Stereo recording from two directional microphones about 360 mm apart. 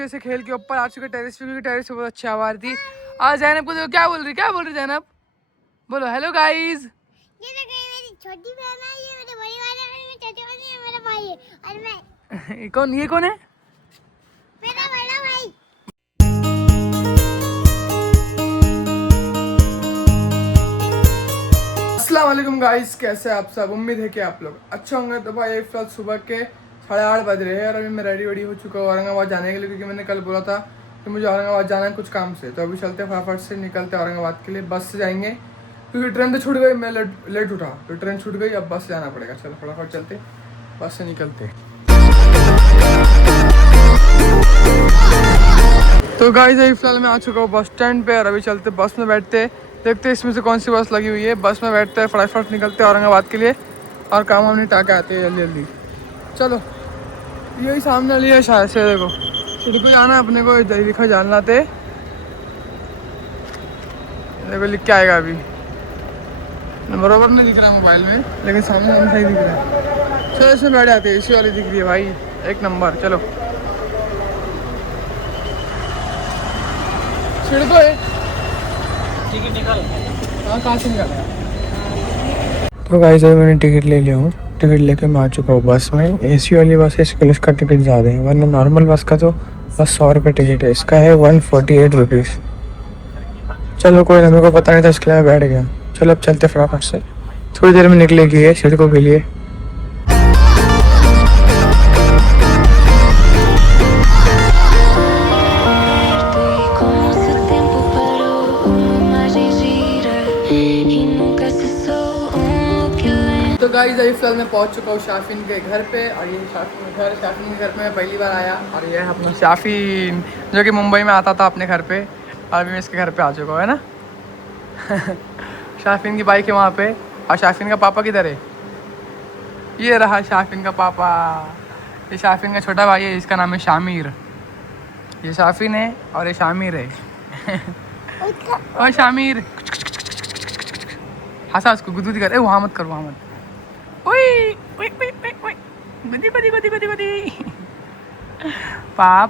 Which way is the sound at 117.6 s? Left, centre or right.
Centre.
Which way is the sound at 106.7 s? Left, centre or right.
Centre.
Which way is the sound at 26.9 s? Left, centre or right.
Centre.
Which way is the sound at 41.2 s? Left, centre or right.
Left.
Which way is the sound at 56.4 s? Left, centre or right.
Centre.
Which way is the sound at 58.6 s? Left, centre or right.
Centre.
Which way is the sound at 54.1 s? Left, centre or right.
Centre.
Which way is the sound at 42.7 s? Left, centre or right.
Centre.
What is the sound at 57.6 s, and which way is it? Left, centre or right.
Speech, centre.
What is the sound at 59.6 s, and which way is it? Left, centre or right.
Speech, centre.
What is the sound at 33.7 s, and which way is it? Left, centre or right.
Speech, centre.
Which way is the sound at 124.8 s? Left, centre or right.
Centre.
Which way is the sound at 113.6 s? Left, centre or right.
Centre.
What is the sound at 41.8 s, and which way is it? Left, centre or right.
Music, centre.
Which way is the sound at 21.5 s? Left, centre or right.
Centre.